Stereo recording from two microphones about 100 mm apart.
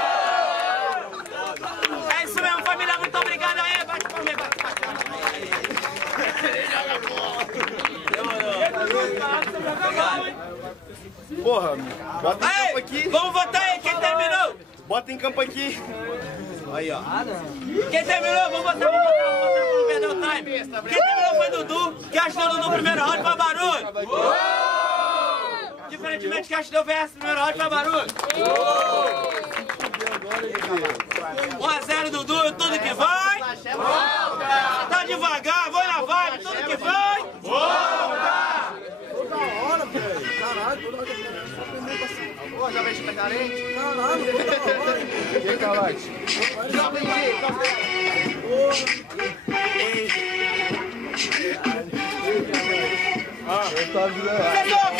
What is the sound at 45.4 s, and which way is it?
Speech, 40° right (ahead or behind).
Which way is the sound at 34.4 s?
Centre (ahead or behind).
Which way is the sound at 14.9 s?
15° left (ahead or behind).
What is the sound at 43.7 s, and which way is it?
Speech, 35° right (ahead or behind).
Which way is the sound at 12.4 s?
Centre (ahead or behind).